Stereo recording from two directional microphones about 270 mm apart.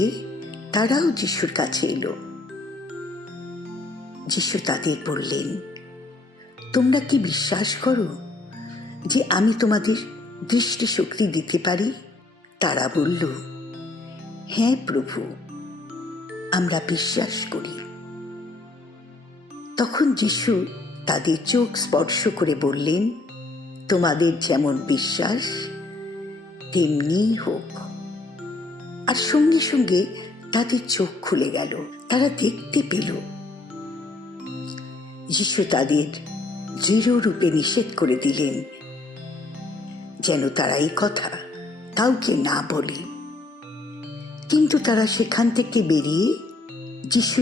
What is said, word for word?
তারাও যিশুর কাছে এলো। যিশু তাদের বললেন, তোমরা কি বিশ্বাস করো যে আমি তোমাদের দৃষ্টিশক্তি দিতে পারি? তারা বলল, হ্যাঁ প্রভু, আমরা বিশ্বাস করি। তখন যিশু তাদের চোখ স্পর্শ করে বললেন, তোমাদের যেমন বিশ্বাস তেমনি হোক। আর সঙ্গে সঙ্গে তাদের চোখ খুলে গেল, তারা দেখতে পেল। যিশু তাদের দৃঢ় রূপে নিষেধ করে দিলেন যেন তারা এই কথা কাউকে না বলে। কিন্তু তারা সেখান থেকে বেরিয়ে যিশু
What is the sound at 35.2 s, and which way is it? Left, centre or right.
A woman's voice, centre.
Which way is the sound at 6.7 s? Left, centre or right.
Centre.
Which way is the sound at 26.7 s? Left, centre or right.
Centre.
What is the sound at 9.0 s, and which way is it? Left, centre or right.
A woman's voice, centre.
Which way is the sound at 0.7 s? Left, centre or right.
Centre.